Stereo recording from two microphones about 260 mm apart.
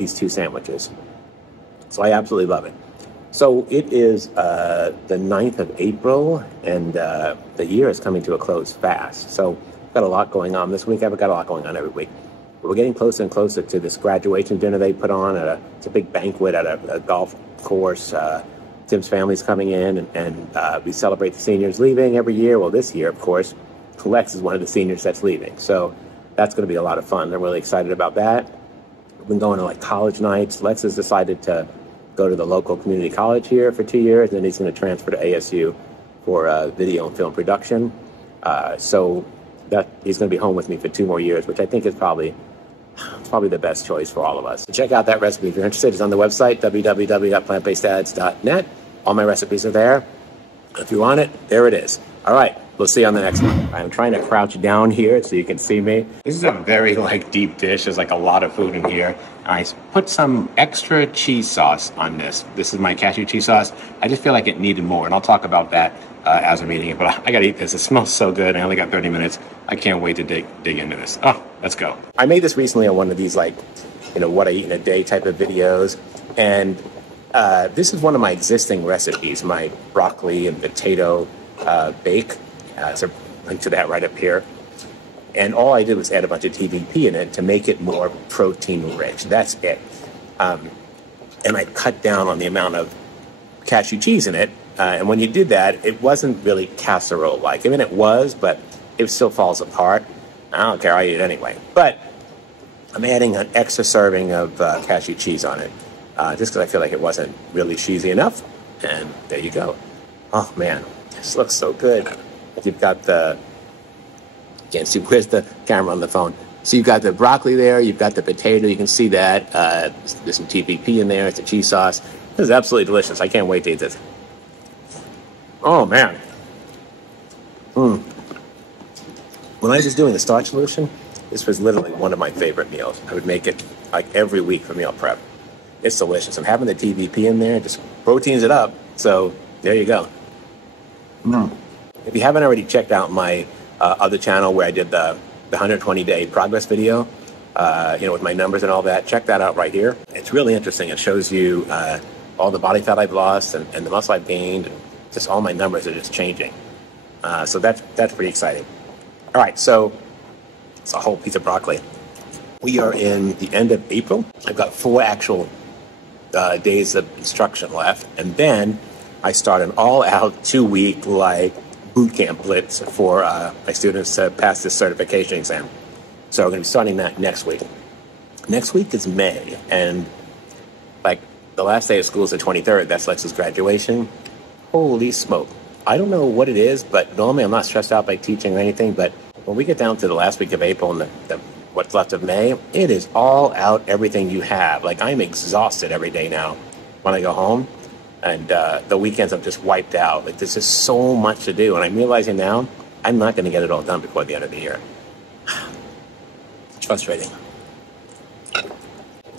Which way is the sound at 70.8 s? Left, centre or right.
Centre.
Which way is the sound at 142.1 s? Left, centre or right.
Centre.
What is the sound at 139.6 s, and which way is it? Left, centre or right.
A man's voice, centre.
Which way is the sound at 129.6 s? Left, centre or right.
Centre.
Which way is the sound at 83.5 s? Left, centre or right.
Centre.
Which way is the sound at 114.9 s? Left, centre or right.
Centre.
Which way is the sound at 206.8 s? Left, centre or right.
Centre.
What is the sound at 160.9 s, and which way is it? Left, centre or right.
A man's voice, centre.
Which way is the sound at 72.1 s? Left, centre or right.
Centre.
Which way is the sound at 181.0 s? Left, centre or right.
Centre.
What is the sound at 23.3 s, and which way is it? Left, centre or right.
Speech, centre.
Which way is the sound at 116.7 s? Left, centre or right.
Centre.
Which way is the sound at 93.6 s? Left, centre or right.
Centre.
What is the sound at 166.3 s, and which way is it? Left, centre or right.
Speech, centre.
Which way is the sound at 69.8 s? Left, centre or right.
Centre.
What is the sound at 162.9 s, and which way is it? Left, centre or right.
Speech, centre.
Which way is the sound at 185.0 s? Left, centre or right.
Centre.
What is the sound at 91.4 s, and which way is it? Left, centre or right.
Speech, centre.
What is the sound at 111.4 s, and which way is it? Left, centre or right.
Speech, centre.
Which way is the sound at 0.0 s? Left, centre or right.
Centre.